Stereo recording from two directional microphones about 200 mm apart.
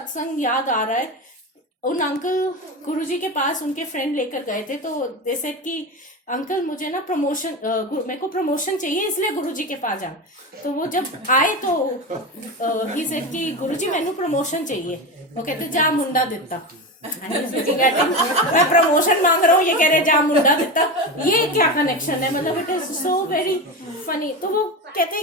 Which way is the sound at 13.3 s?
35° left (ahead or behind).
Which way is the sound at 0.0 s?
40° left (ahead or behind).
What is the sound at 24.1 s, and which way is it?
A woman's voice, 45° left (ahead or behind).